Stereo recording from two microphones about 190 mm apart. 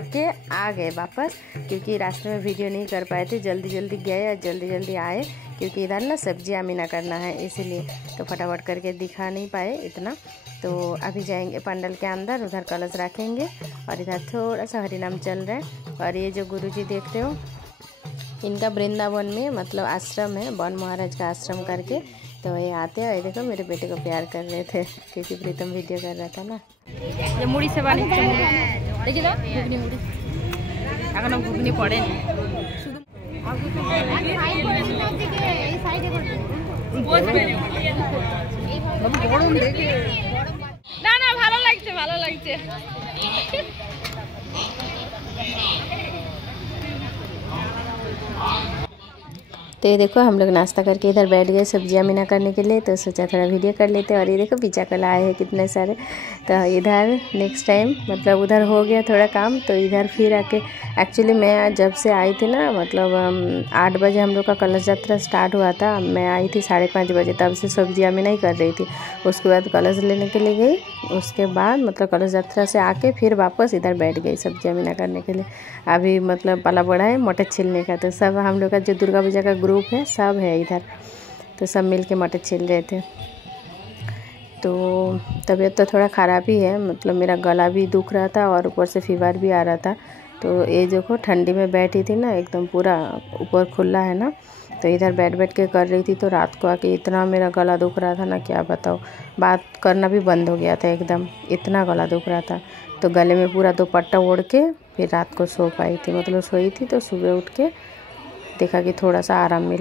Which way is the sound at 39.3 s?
65° left (ahead or behind).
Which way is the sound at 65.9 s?
5° left (ahead or behind).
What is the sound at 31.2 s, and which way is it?
Speech, 10° right (ahead or behind).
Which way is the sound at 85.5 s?
15° left (ahead or behind).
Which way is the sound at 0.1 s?
20° left (ahead or behind).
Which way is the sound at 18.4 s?
25° left (ahead or behind).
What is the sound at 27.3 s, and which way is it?
Speech, 10° right (ahead or behind).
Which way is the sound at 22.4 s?
25° left (ahead or behind).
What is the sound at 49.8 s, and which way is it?
A woman's voice, 30° left (ahead or behind).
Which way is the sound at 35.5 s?
25° right (ahead or behind).